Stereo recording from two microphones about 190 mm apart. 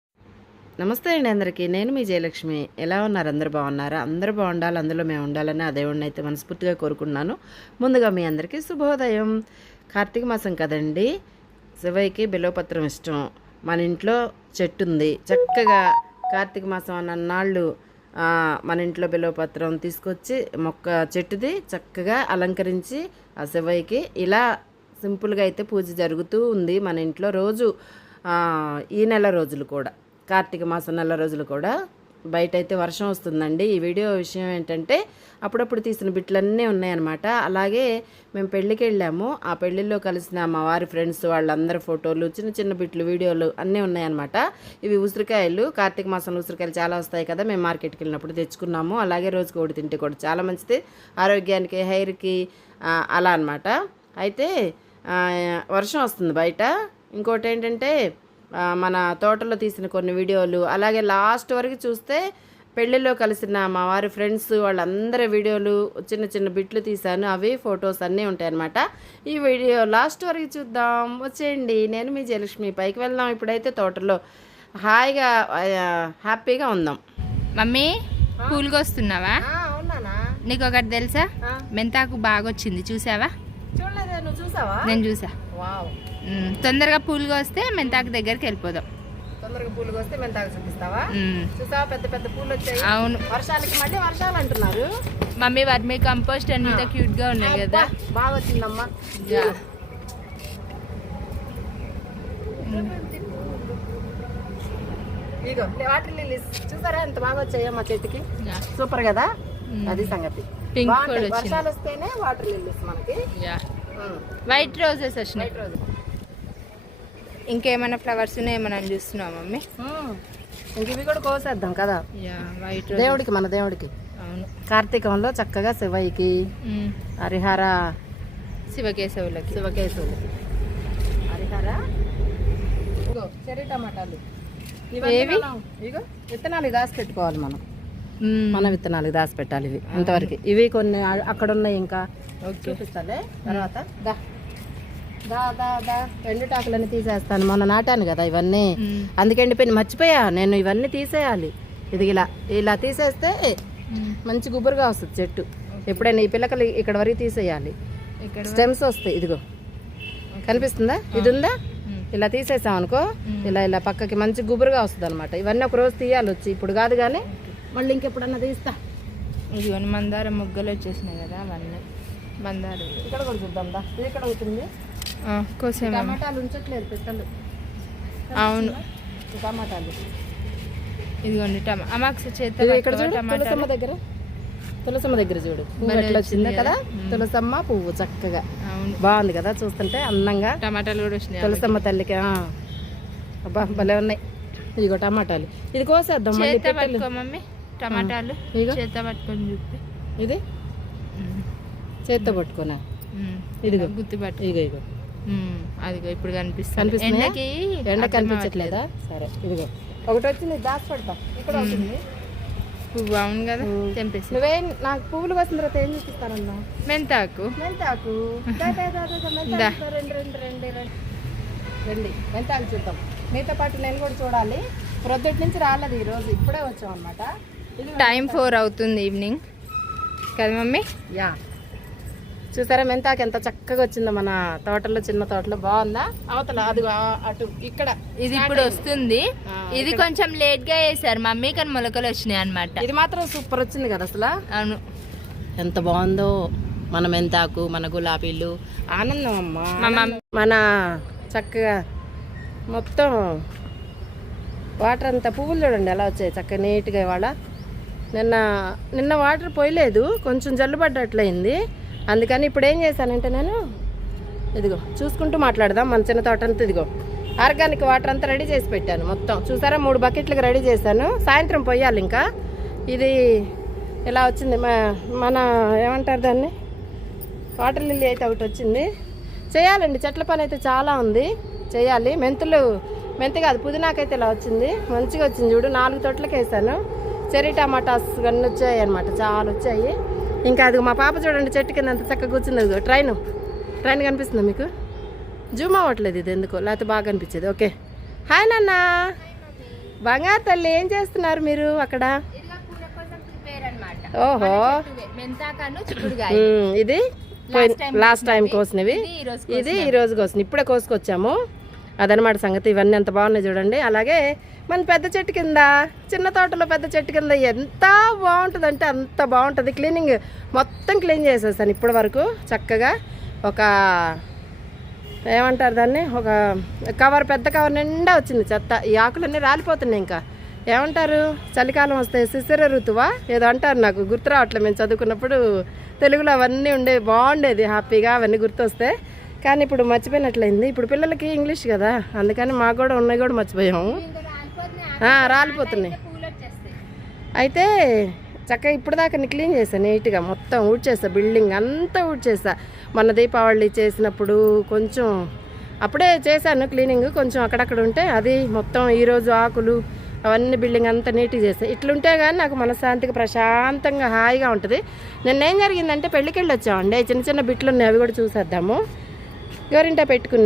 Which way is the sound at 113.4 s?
Centre (ahead or behind).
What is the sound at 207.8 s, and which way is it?
Speech, 20° left (ahead or behind).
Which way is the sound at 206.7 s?
25° left (ahead or behind).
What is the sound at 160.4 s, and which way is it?
Speech, centre (ahead or behind).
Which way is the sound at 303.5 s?
Centre (ahead or behind).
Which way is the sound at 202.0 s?
25° left (ahead or behind).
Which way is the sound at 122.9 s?
20° left (ahead or behind).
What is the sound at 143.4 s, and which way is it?
Speech, centre (ahead or behind).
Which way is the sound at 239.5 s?
35° right (ahead or behind).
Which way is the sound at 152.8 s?
15° left (ahead or behind).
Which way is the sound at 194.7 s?
20° left (ahead or behind).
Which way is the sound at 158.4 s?
15° left (ahead or behind).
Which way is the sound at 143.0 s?
15° right (ahead or behind).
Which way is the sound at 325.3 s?
5° right (ahead or behind).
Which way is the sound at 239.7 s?
5° left (ahead or behind).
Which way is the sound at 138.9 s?
15° left (ahead or behind).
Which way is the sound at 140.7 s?
15° left (ahead or behind).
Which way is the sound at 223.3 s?
40° right (ahead or behind).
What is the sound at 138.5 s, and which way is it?
Speech, 20° left (ahead or behind).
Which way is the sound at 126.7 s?
5° left (ahead or behind).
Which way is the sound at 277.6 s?
Centre (ahead or behind).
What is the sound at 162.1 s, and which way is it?
Speech, 10° left (ahead or behind).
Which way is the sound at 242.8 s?
30° right (ahead or behind).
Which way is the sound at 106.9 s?
15° right (ahead or behind).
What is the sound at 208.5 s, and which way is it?
Speech, 25° left (ahead or behind).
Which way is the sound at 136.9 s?
15° left (ahead or behind).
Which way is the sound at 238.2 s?
10° right (ahead or behind).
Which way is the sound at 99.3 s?
Centre (ahead or behind).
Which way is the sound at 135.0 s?
5° left (ahead or behind).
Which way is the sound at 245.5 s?
30° right (ahead or behind).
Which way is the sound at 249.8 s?
5° right (ahead or behind).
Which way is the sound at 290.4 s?
15° right (ahead or behind).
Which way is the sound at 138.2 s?
5° left (ahead or behind).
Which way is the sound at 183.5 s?
30° left (ahead or behind).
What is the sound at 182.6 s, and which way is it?
Speech, 20° left (ahead or behind).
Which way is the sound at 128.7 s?
Centre (ahead or behind).